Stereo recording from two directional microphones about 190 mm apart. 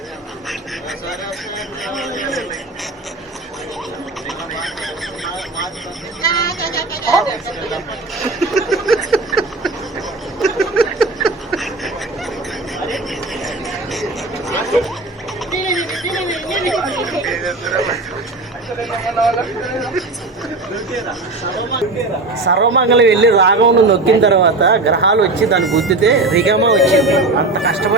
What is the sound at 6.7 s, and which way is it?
A woman's voice, 50° left (ahead or behind).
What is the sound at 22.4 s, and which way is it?
A man's voice, 65° right (ahead or behind).